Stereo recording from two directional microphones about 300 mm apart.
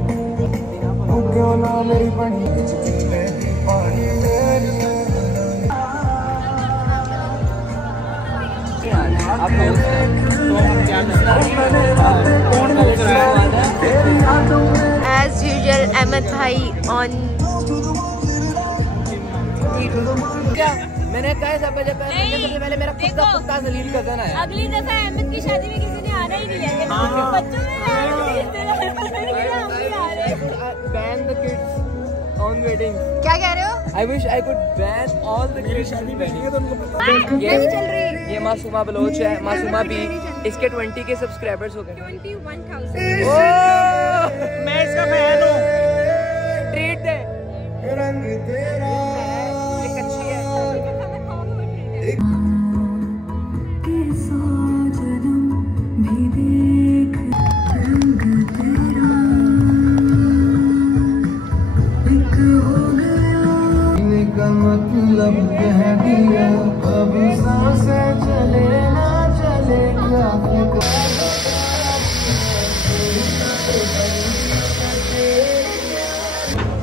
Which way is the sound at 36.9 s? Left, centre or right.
Centre.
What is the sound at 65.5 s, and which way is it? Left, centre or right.
Music, centre.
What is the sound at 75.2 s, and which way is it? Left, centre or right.
Music, centre.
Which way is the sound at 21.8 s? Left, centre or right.
Left.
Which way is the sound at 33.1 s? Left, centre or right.
Centre.